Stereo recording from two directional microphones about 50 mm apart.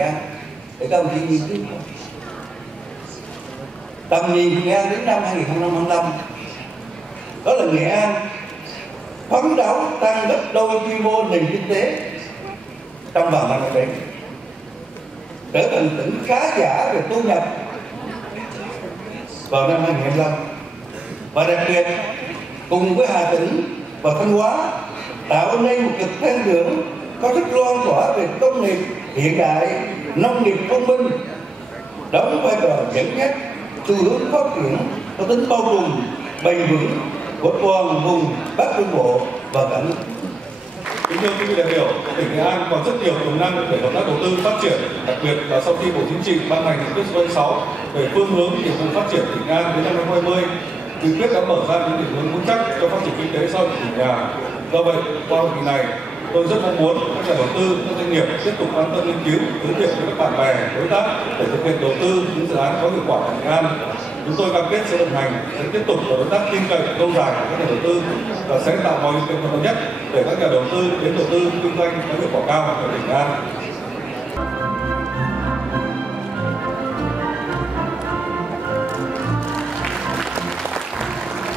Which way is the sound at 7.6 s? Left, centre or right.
Centre.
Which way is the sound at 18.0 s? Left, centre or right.
Centre.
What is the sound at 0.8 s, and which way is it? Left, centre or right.
A man's voice, centre.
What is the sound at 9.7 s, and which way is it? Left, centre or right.
A man's voice, centre.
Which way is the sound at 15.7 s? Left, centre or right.
Centre.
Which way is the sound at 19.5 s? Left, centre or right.
Right.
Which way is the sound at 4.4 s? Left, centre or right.
Centre.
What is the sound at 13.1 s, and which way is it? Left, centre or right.
A man's voice, right.